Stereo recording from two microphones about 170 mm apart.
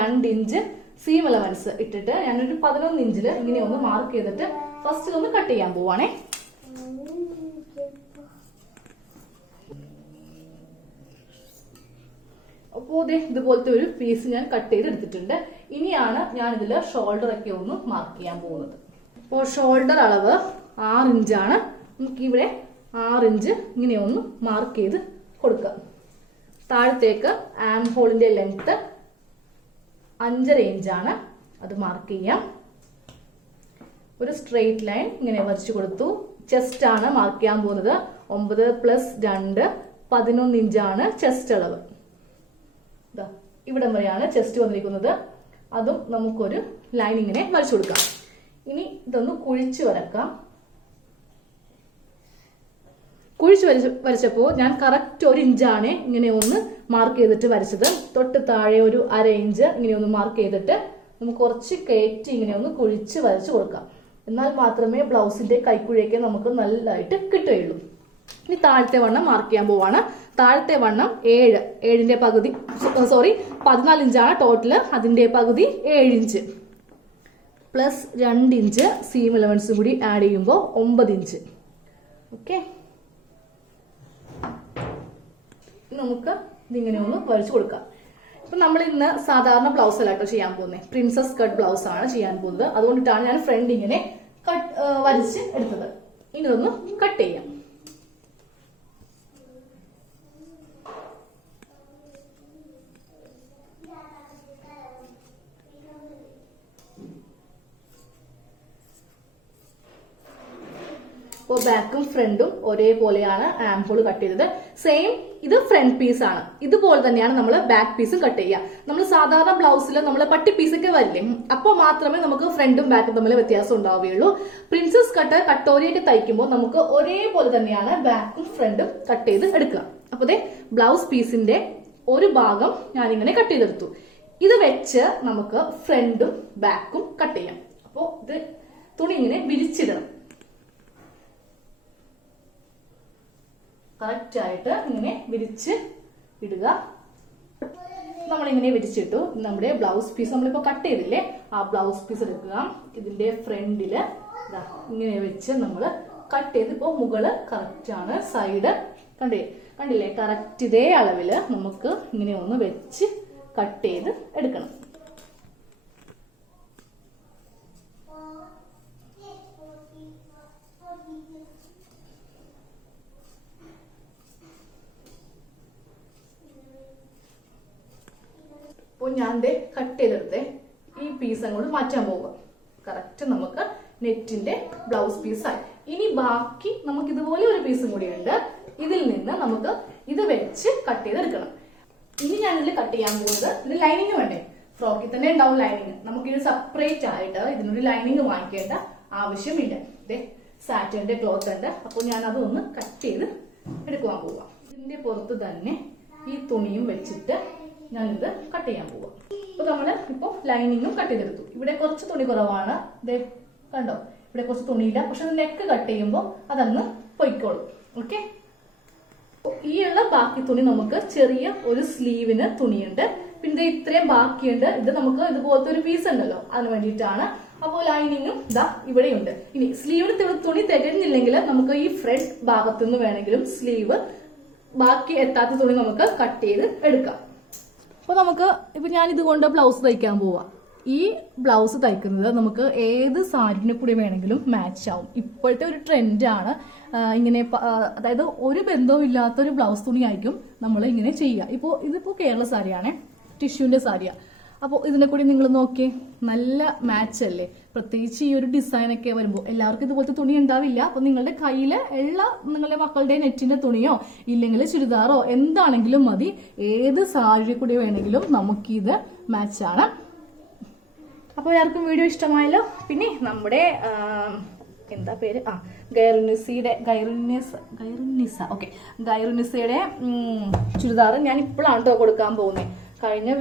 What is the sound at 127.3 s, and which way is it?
A woman's voice, 50° right (ahead or behind).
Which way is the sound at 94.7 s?
15° right (ahead or behind).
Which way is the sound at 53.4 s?
65° right (ahead or behind).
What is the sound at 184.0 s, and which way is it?
A woman's voice, centre (ahead or behind).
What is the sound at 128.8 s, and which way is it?
A woman's voice, 65° right (ahead or behind).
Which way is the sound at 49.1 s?
55° right (ahead or behind).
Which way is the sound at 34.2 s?
65° right (ahead or behind).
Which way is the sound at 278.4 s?
30° right (ahead or behind).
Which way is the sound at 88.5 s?
60° right (ahead or behind).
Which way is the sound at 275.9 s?
40° right (ahead or behind).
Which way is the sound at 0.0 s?
45° right (ahead or behind).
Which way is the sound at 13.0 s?
50° right (ahead or behind).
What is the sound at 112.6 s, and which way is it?
A woman's voice, 60° right (ahead or behind).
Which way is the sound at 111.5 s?
60° right (ahead or behind).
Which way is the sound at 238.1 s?
40° right (ahead or behind).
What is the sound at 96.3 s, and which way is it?
A woman's voice, 65° right (ahead or behind).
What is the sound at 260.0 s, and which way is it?
A woman's voice, 40° right (ahead or behind).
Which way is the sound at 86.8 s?
50° right (ahead or behind).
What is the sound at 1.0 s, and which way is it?
A woman's voice, 45° right (ahead or behind).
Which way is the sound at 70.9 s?
60° right (ahead or behind).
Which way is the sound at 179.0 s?
Centre (ahead or behind).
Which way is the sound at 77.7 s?
65° right (ahead or behind).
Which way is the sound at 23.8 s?
70° right (ahead or behind).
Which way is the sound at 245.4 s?
35° right (ahead or behind).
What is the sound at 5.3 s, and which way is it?
A woman's voice, 55° right (ahead or behind).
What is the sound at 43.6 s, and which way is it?
A woman's voice, 50° right (ahead or behind).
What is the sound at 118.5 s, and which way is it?
A woman's voice, 65° right (ahead or behind).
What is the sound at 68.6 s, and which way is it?
A woman's voice, 65° right (ahead or behind).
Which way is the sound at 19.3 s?
65° right (ahead or behind).